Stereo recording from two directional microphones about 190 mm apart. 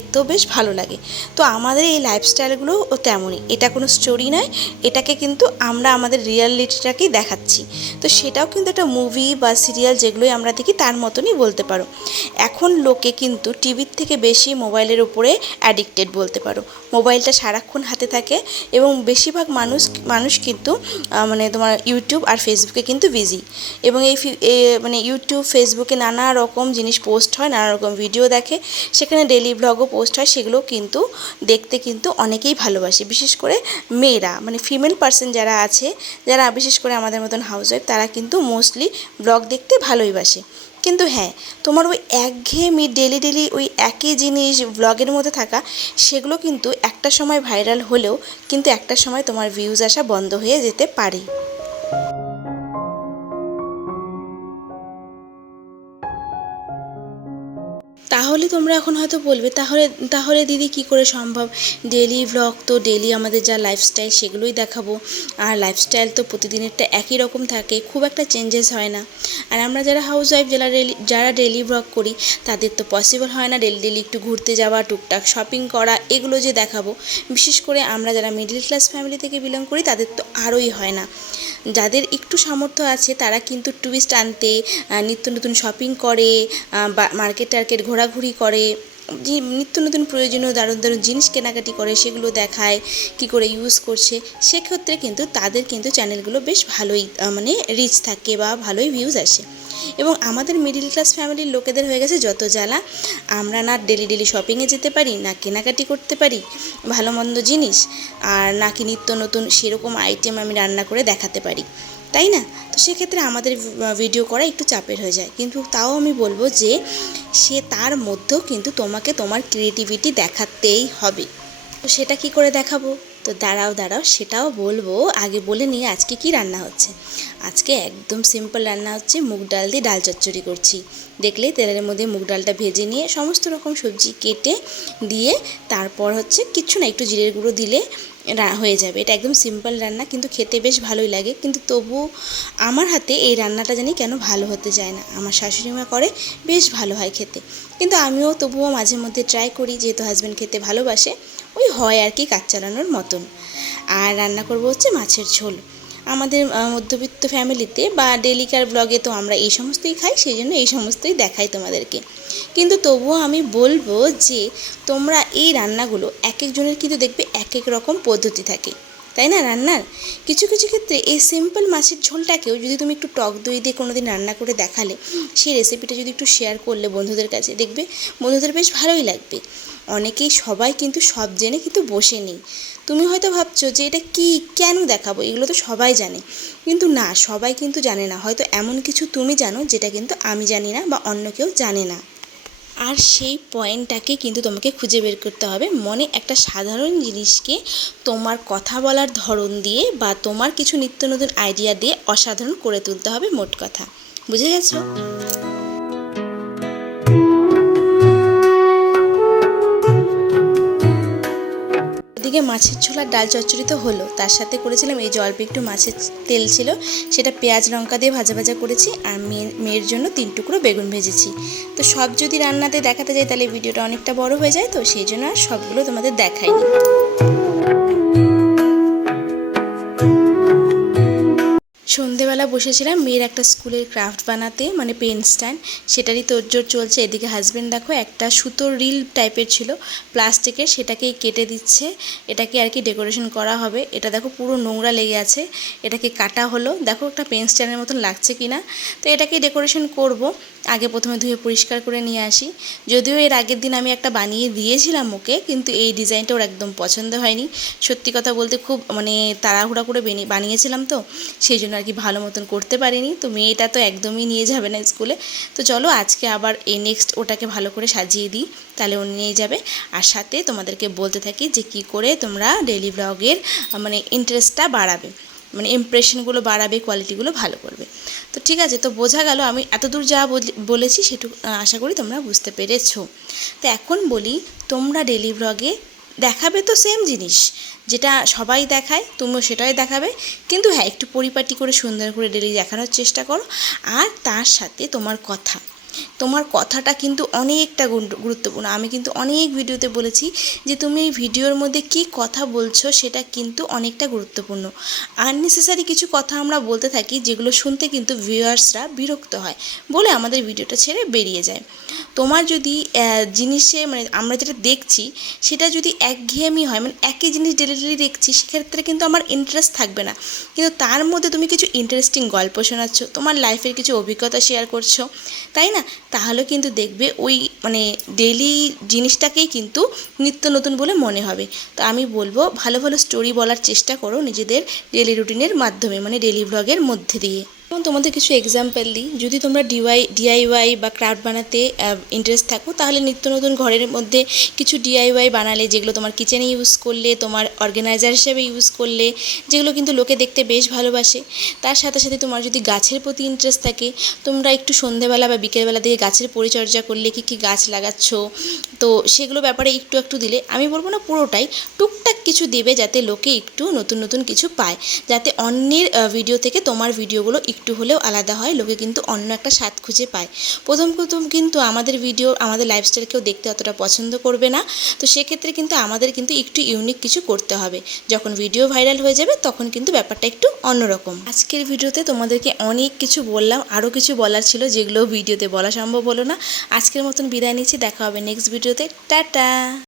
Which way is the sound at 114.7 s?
20° right (ahead or behind).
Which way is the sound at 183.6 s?
20° right (ahead or behind).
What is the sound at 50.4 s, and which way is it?
Speech, centre (ahead or behind).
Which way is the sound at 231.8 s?
20° right (ahead or behind).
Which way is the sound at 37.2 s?
15° right (ahead or behind).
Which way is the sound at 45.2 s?
Centre (ahead or behind).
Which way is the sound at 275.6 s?
20° right (ahead or behind).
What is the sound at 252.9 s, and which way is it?
Speech, 20° right (ahead or behind).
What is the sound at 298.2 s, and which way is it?
Speech, 20° right (ahead or behind).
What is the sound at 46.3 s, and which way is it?
A woman's voice, 20° right (ahead or behind).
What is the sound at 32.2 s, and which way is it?
Speech, centre (ahead or behind).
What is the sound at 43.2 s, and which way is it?
Speech, 15° right (ahead or behind).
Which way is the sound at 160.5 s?
20° right (ahead or behind).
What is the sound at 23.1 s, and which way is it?
Speech, 20° right (ahead or behind).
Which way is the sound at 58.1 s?
25° right (ahead or behind).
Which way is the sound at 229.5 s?
Centre (ahead or behind).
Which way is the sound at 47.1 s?
15° right (ahead or behind).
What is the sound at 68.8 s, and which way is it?
A woman's voice, 25° right (ahead or behind).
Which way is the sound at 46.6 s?
Centre (ahead or behind).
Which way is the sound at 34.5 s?
15° right (ahead or behind).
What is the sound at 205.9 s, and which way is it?
Music, centre (ahead or behind).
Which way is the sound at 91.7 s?
20° right (ahead or behind).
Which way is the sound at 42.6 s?
5° left (ahead or behind).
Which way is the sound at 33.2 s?
15° right (ahead or behind).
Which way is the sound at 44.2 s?
15° right (ahead or behind).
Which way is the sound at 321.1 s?
20° right (ahead or behind).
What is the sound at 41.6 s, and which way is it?
Speech, 10° right (ahead or behind).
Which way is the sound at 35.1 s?
Centre (ahead or behind).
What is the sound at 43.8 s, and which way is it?
Speech, centre (ahead or behind).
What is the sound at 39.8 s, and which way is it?
Speech, centre (ahead or behind).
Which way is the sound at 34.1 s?
Centre (ahead or behind).